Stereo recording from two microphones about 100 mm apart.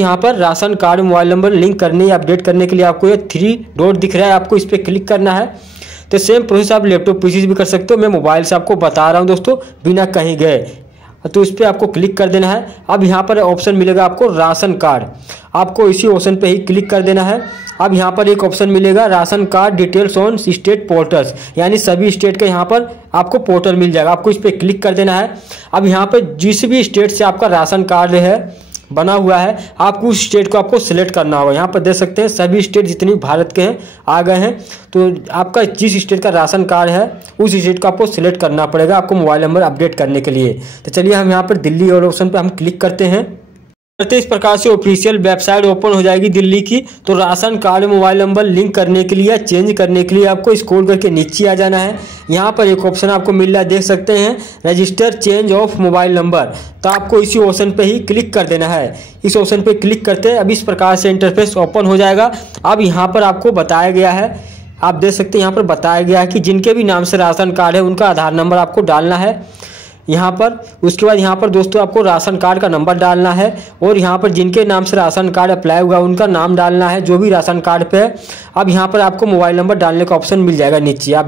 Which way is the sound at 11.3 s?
5° right (ahead or behind).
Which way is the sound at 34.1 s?
25° right (ahead or behind).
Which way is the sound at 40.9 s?
25° right (ahead or behind).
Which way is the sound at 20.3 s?
15° right (ahead or behind).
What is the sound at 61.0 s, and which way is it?
A man's voice, 5° right (ahead or behind).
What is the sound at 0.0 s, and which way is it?
Speech, 15° right (ahead or behind).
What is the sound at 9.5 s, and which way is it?
Speech, 20° right (ahead or behind).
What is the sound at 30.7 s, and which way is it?
A man's voice, 20° right (ahead or behind).